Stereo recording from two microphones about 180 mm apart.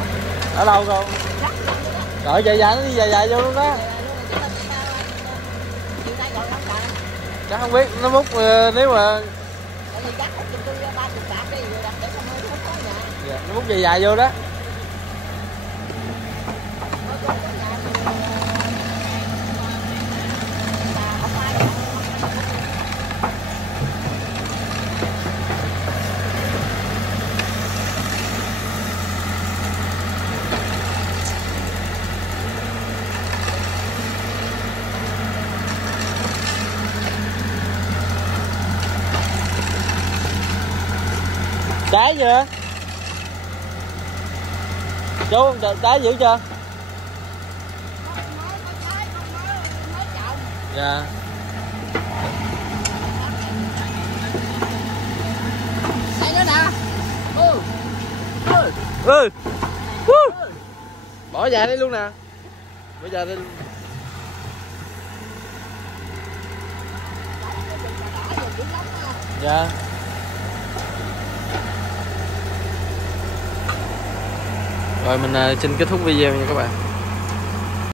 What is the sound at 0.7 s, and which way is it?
Speech, 25° right (ahead or behind).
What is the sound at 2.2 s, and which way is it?
Speech, 25° right (ahead or behind).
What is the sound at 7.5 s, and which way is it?
Speech, 25° right (ahead or behind).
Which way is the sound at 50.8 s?
30° right (ahead or behind).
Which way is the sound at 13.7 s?
30° right (ahead or behind).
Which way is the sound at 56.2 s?
25° left (ahead or behind).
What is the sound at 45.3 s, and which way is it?
Speech, 35° right (ahead or behind).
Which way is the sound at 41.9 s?
35° right (ahead or behind).